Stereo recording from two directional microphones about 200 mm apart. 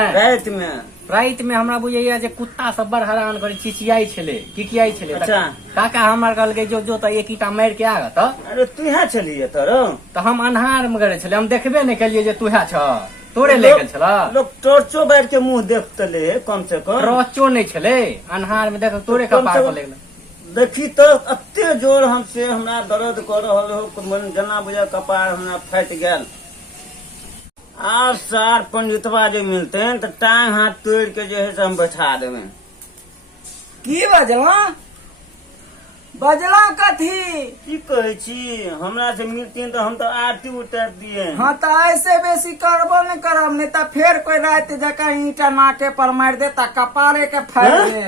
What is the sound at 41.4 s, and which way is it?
A woman's voice, 15° right (ahead or behind).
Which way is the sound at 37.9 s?
20° left (ahead or behind).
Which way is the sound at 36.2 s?
15° right (ahead or behind).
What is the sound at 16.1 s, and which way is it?
Speech, 20° left (ahead or behind).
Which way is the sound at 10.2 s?
10° right (ahead or behind).